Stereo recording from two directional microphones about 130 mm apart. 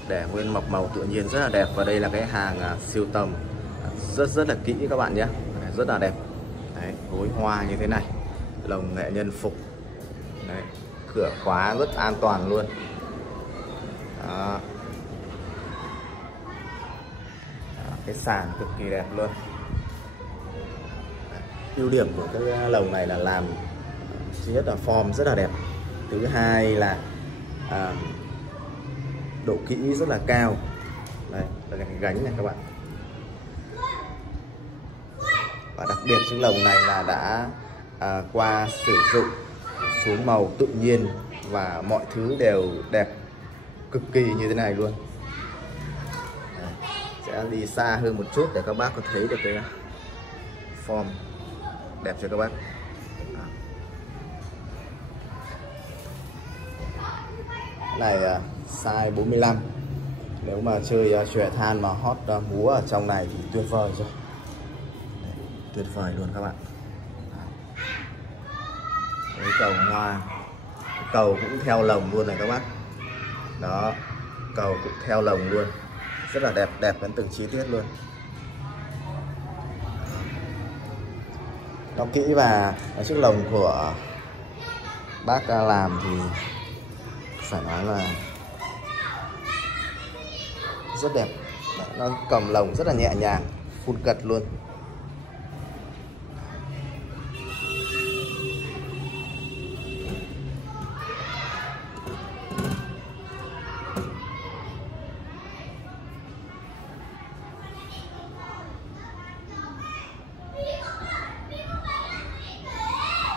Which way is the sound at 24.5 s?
30° right (ahead or behind).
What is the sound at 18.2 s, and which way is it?
Speech, 15° left (ahead or behind).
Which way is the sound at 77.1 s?
25° right (ahead or behind).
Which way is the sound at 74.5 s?
5° right (ahead or behind).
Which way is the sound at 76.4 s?
15° right (ahead or behind).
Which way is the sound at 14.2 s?
10° left (ahead or behind).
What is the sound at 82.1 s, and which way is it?
A man's voice, 30° right (ahead or behind).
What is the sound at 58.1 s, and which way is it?
A man's voice, 35° right (ahead or behind).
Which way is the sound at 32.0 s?
10° right (ahead or behind).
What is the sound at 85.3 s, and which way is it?
A man's voice, 10° right (ahead or behind).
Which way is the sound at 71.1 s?
5° left (ahead or behind).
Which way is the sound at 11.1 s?
10° left (ahead or behind).